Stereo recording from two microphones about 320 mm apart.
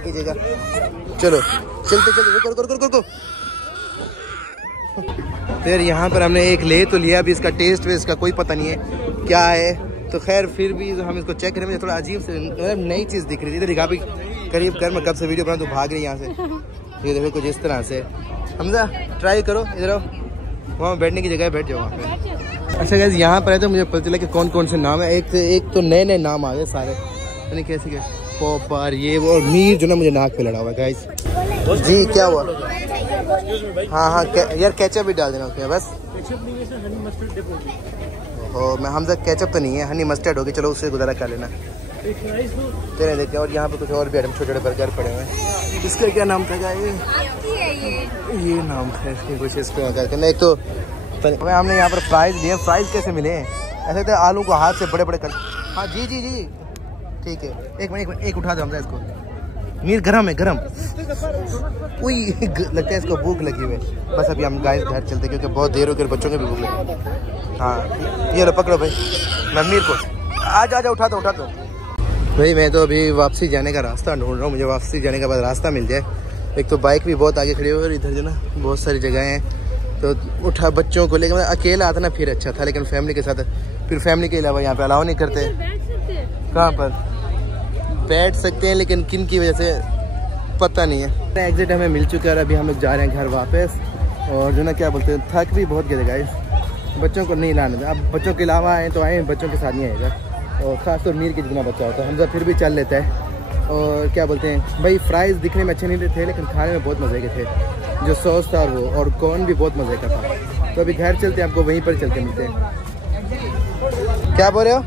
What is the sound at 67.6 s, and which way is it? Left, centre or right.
Speech, centre.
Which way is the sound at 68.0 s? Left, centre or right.
Centre.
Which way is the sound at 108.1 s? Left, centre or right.
Centre.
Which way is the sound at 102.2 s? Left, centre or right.
Centre.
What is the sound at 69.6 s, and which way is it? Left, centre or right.
A man's voice, centre.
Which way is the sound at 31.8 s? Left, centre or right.
Centre.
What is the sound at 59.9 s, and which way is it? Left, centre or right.
Speech, centre.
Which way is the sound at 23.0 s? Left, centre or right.
Centre.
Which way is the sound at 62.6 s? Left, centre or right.
Centre.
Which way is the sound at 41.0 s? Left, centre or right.
Centre.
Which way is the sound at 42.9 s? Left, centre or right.
Centre.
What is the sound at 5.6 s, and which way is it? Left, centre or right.
A man's voice, centre.